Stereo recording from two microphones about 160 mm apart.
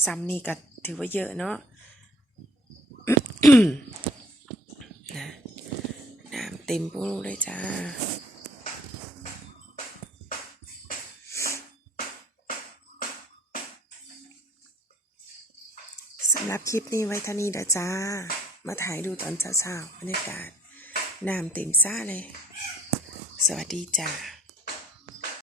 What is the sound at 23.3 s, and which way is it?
Speech, centre (ahead or behind).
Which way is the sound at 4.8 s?
Centre (ahead or behind).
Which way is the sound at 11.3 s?
15° left (ahead or behind).